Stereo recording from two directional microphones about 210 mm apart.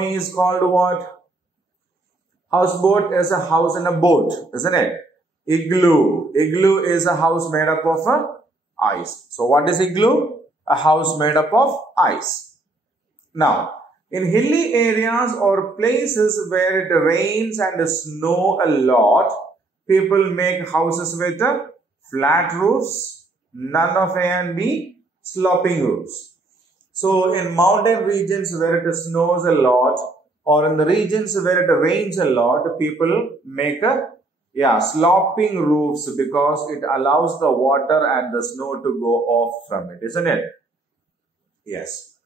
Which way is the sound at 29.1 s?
10° left (ahead or behind).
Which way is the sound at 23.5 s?
10° left (ahead or behind).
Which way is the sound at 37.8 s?
20° left (ahead or behind).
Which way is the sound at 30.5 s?
20° left (ahead or behind).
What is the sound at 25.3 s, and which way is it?
Speech, 10° left (ahead or behind).